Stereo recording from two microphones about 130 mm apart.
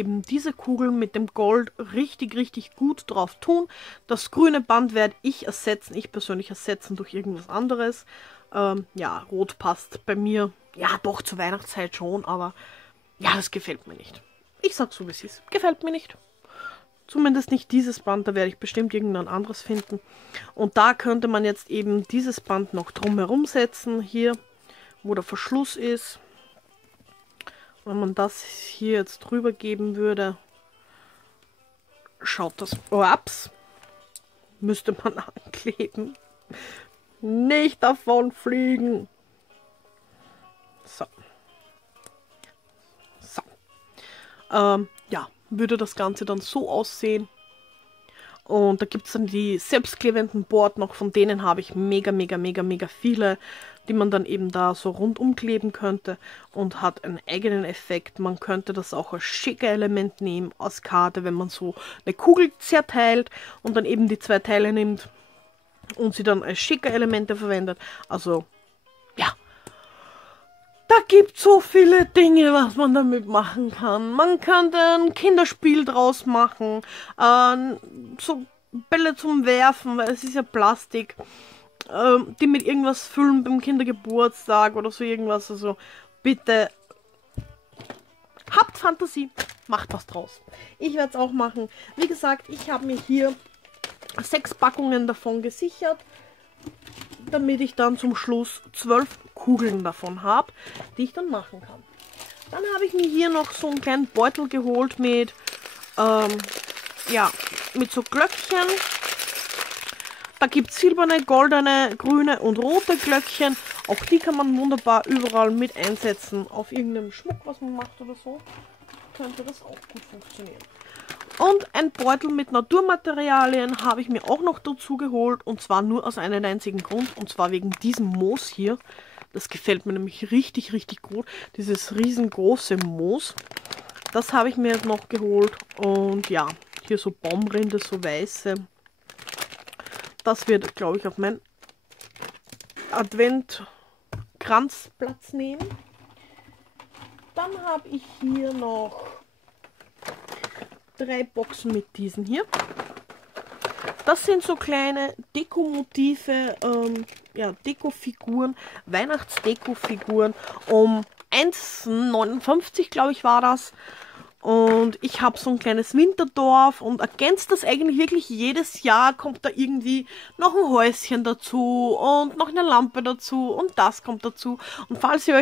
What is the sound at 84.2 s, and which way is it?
Speech, 15° right (ahead or behind).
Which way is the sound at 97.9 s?
Centre (ahead or behind).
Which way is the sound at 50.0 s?
20° left (ahead or behind).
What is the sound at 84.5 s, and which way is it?
Speech, centre (ahead or behind).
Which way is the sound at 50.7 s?
5° left (ahead or behind).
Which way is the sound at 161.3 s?
Centre (ahead or behind).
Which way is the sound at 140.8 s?
15° right (ahead or behind).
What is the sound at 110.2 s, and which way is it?
Speech, centre (ahead or behind).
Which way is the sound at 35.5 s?
5° left (ahead or behind).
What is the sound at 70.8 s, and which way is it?
Speech, 5° right (ahead or behind).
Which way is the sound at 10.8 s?
15° left (ahead or behind).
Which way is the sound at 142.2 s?
80° right.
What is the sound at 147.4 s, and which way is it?
A woman's voice, 55° left (ahead or behind).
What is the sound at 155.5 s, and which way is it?
Speech, 90° right.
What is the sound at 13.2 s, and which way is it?
Speech, 5° right (ahead or behind).